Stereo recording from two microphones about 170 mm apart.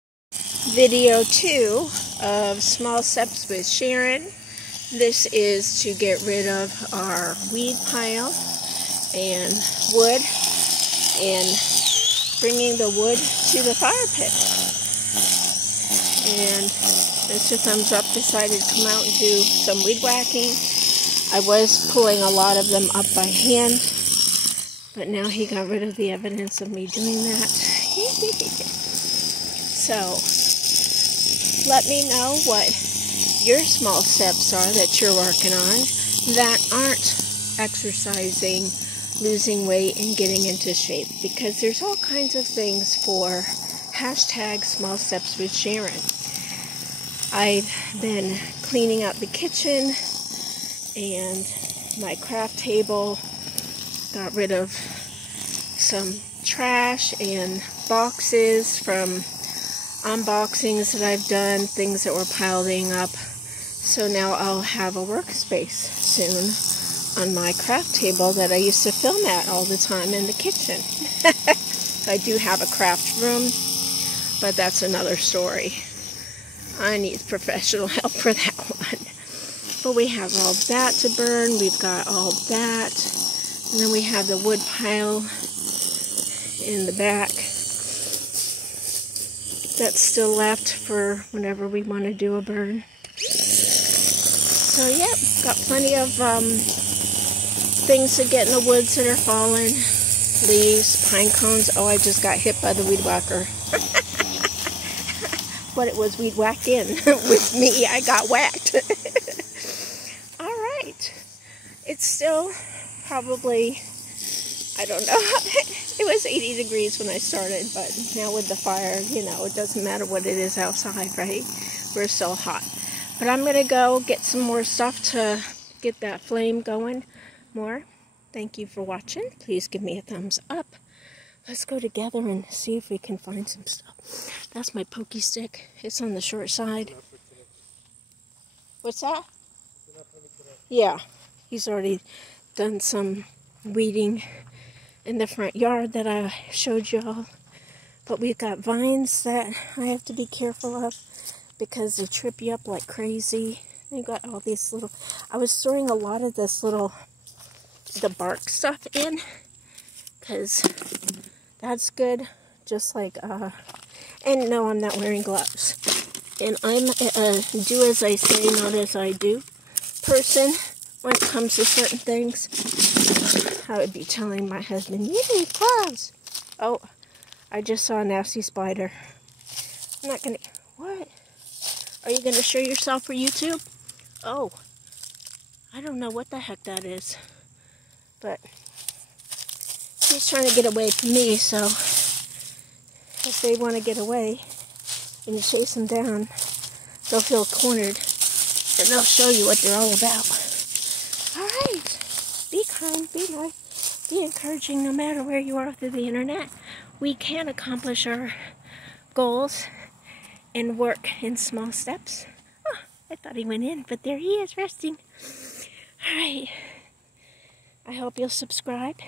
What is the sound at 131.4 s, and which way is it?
Speech, 15° right (ahead or behind).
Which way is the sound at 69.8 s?
5° left (ahead or behind).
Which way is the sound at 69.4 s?
30° left (ahead or behind).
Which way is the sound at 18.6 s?
25° left (ahead or behind).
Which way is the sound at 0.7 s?
10° left (ahead or behind).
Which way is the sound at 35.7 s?
35° left (ahead or behind).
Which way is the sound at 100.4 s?
60° right (ahead or behind).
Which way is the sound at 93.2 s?
65° right (ahead or behind).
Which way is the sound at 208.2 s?
5° right (ahead or behind).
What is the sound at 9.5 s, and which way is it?
Speech, 20° left (ahead or behind).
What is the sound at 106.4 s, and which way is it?
Speech, 5° right (ahead or behind).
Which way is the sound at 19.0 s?
35° left (ahead or behind).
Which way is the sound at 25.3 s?
5° right (ahead or behind).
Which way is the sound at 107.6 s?
5° right (ahead or behind).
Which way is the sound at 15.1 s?
10° left (ahead or behind).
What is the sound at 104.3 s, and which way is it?
Duck, 10° right (ahead or behind).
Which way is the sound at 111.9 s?
10° right (ahead or behind).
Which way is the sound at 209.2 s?
15° right (ahead or behind).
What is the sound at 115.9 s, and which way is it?
Speech, 5° right (ahead or behind).